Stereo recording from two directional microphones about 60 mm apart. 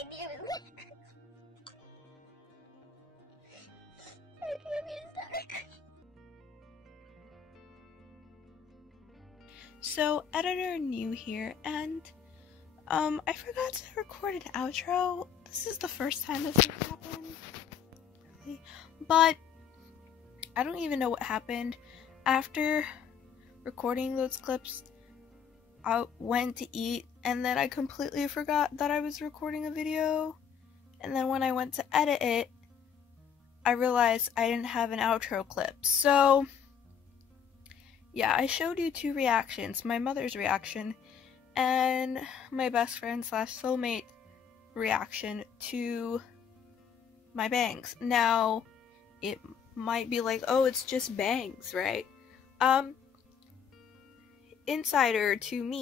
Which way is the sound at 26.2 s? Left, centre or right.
Centre.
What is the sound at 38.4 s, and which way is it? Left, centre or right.
Speech, right.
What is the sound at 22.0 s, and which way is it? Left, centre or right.
Music, centre.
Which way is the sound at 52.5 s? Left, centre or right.
Centre.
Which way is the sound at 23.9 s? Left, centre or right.
Right.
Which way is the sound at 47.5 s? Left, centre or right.
Centre.